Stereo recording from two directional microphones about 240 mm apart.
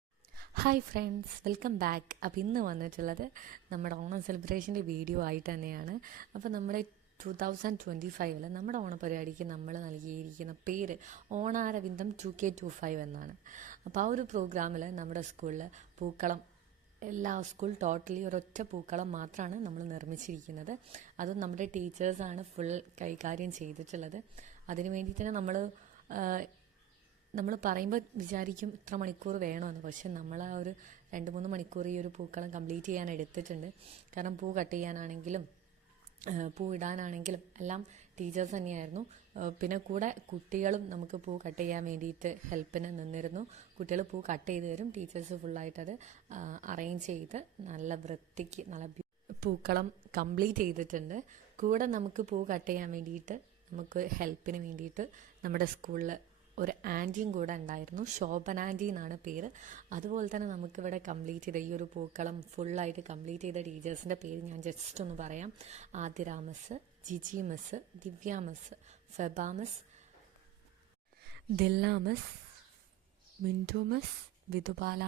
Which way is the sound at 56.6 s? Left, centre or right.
Right.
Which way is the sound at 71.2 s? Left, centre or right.
Right.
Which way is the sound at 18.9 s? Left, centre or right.
Right.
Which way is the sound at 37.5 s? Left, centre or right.
Right.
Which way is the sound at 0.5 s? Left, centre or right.
Right.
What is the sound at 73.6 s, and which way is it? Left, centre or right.
Speech, right.